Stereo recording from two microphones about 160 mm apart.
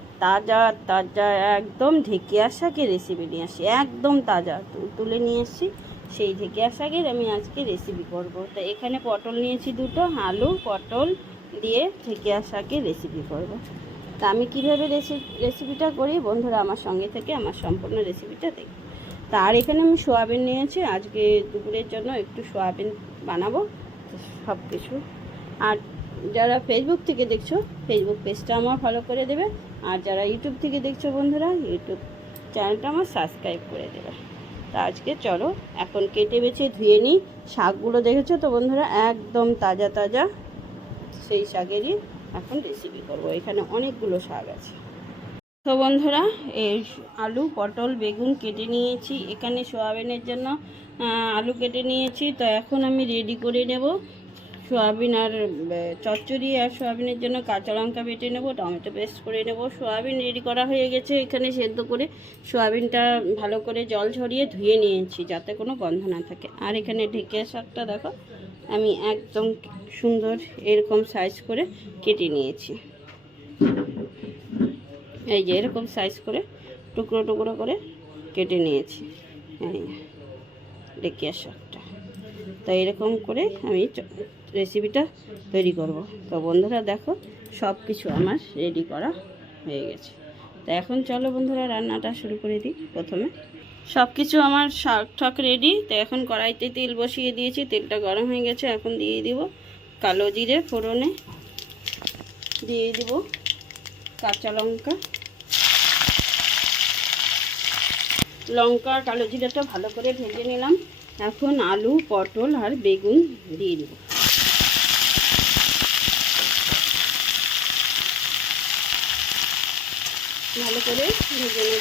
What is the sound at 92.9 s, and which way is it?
Speech, 25° right (ahead or behind).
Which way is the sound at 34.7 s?
5° right (ahead or behind).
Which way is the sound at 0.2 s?
10° right (ahead or behind).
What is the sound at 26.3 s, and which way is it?
A woman's voice, 25° right (ahead or behind).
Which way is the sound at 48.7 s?
45° right (ahead or behind).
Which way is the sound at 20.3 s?
15° right (ahead or behind).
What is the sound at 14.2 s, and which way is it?
A woman's voice, 15° right (ahead or behind).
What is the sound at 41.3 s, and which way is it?
Speech, 20° right (ahead or behind).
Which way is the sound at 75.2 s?
10° right (ahead or behind).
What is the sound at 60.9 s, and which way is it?
Speech, 15° right (ahead or behind).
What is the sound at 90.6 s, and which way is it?
A woman's voice, 5° left (ahead or behind).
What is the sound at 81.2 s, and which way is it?
A woman's voice, 10° right (ahead or behind).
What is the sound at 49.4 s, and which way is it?
Speech, 15° right (ahead or behind).